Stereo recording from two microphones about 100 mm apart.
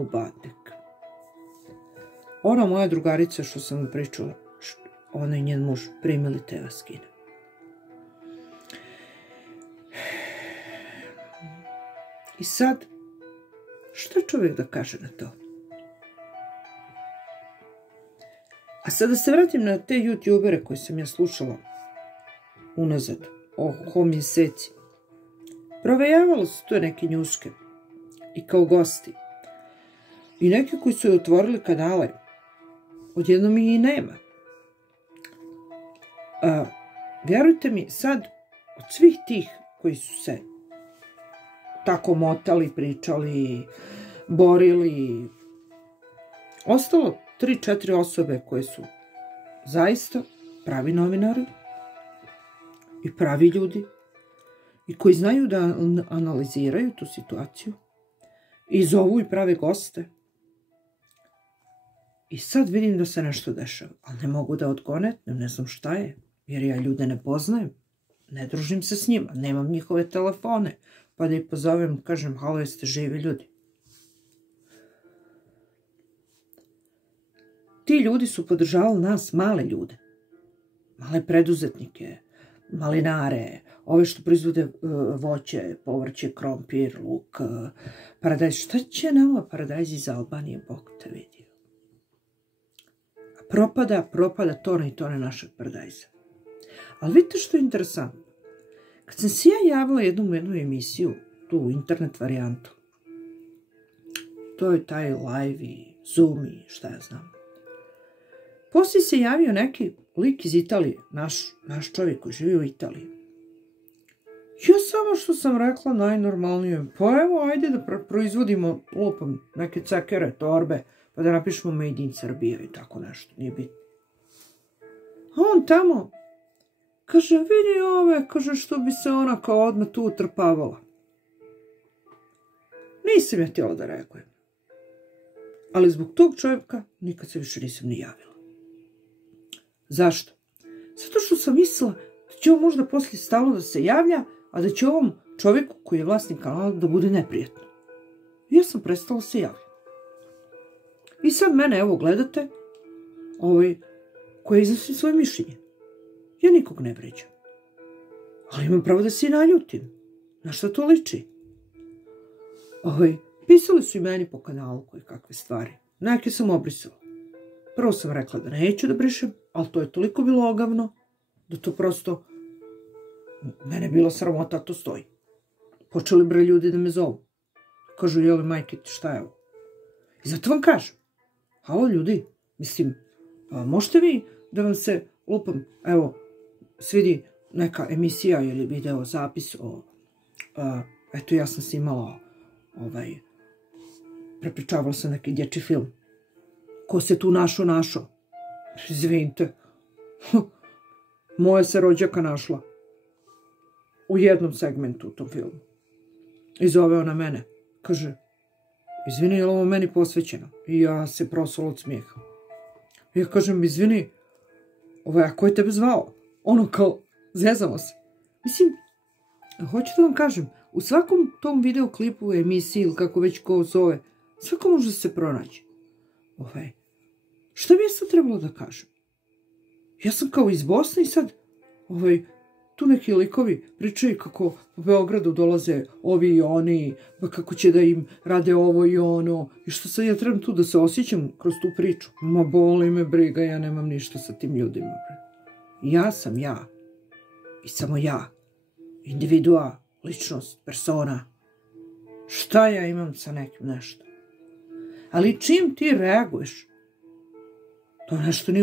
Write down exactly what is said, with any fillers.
Badek. Ona moja drugarica što sam ga pričala, ona i njen muž primili te askine. I sad, šta čovjek da kaže na to? A sad da se vratim na te youtubere koje sam ja slušala unazad, oho mjeseci. Provejavalo se tu neke njuške i kao gosti. I neki koji su otvorili kanale, odjednom ih i nema. A, vjerujte mi, sad od svih tih koji su se tako motali, pričali, borili, ostalo tri, četiri osobe koje su zaista pravi novinari i pravi ljudi i koji znaju da analiziraju tu situaciju i zovu i prave goste. I sad vidim da se nešto dešava, ali ne mogu da odgonetnem, ne znam šta je, jer ja ljude ne poznajem, ne družim se s njima, nemam njihove telefone, pa da ih pozovem, kažem, halo, jeste živi ljudi. Ti ljudi su podržavali nas, male ljude, male preduzetnike, malinare, ove što proizvode voće, povrće, krompir, luk, paradajz. Šta će nama paradajz iz Albanije, Bog te vidio? Propada, propada tone i tone našeg paradajza. Ali vidite što je interesantno. Kad sam se ja javila jednom u jednu emisiju, tu internet varijantu, to je taj live i Zoom i šta ja znam. Poslije se javio neki lik iz Italije, naš, naš čovjek koji živi u Italiji. Ja samo što sam rekla najnormalnije, pa evo ajde da proizvodimo lupom neke cekere, torbe, pa da napišemo Made in Srbija i tako nešto, nije bitno. A on tamo kaže, vidi ove, kaže što bi se ona kao odmah tu utrpavala. Nisam ja htjela da reagujem. Ali zbog tog čovjeka nikad se više nisam ni javila. Zašto? Zato što sam mislila da će on možda poslije stalno da se javlja, a da će ovom čovjeku koji je vlasnik kanala da bude neprijatno. I ja sam prestala se javljati. I sad mene, evo, gledate, ovaj, koji iznosi svoje mišljenje. Ja nikog ne vređam. Ali imam pravo da se i naljutim. Na što to liči? Ovaj, pisali su i meni po kanalu koje kakve stvari. Neke sam obrisala. Prvo sam rekla da neću da brišem, ali to je toliko bilo ogavno, da to prosto, mene je bilo sramota, to stoji. Počeli bre ljudi da me zovu. Kažu, jeli majke ti, šta je ovo? I zato vam kažem, halo ljudi, mislim, možete vi da vam se lupam, evo, svidi neka emisija ili video zapis o, a, eto ja sam snimala, ovaj, prepričavala sam neki dječji film. Ko se tu našo, našo? Izvinite, moja se rođaka našla u jednom segmentu u tom filmu. I zove ona mene, kaže, izvini, je li ovo meni posvećeno? I ja se prosvala od smijeha. Ja kažem, izvini, ovaj, a ko je tebe zvao? Ono kao, zezamo se. Mislim, hoću da vam kažem, u svakom tom videoklipu, emisiji ili kako već ko zove, svako može se pronaći. Ovaj, šta bi ja sad trebalo da kažem? Ja sam kao iz Bosne i sad, ovaj, tu neki likovi pričaju kako u Beogradu dolaze ovi i oni, pa kako će da im rade ovo i ono, i što sad ja trebam tu da se osjećam kroz tu priču. Ma boli me briga, ja nemam ništa sa tim ljudima. Ja sam ja. I samo ja. Individua, ličnost, persona. Šta ja imam sa nekim nešto? Ali čim ti reaguješ, to nešto nije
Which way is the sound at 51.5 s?
45° right (ahead or behind).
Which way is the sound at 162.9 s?
10° left (ahead or behind).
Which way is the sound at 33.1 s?
15° left (ahead or behind).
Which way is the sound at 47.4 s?
5° left (ahead or behind).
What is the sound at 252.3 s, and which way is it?
Speech, 10° left (ahead or behind).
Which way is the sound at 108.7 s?
5° left (ahead or behind).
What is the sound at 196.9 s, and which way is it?
Speech, 15° left (ahead or behind).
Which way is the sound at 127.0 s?
15° left (ahead or behind).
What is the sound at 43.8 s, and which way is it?
Music, 15° left (ahead or behind).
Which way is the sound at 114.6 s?
5° left (ahead or behind).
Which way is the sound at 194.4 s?
10° left (ahead or behind).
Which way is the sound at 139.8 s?
10° left (ahead or behind).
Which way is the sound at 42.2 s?
10° left (ahead or behind).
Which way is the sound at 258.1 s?
5° left (ahead or behind).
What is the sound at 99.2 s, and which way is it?
Speech, centre (ahead or behind).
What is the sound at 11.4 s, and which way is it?
Music, 50° right (ahead or behind).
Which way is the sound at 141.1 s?
15° left (ahead or behind).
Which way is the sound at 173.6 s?
10° left (ahead or behind).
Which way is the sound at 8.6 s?
5° left (ahead or behind).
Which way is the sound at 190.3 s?
10° left (ahead or behind).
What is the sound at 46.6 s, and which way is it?
Speech, 10° left (ahead or behind).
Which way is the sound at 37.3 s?
10° left (ahead or behind).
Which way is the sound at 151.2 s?
10° left (ahead or behind).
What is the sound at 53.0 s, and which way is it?
Speech, 5° left (ahead or behind).